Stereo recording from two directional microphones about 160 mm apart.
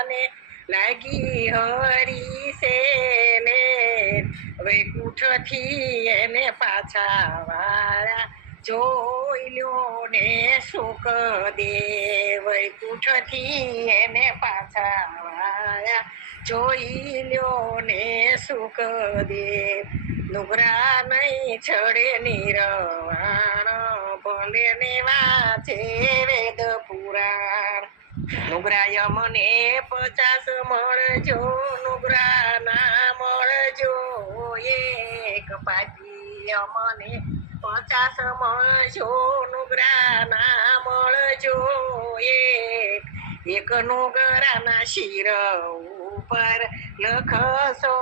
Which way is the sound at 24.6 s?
40° right (ahead or behind).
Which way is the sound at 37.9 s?
20° right (ahead or behind).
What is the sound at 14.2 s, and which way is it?
Speech, 40° right (ahead or behind).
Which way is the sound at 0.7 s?
35° right (ahead or behind).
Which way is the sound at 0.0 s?
35° right (ahead or behind).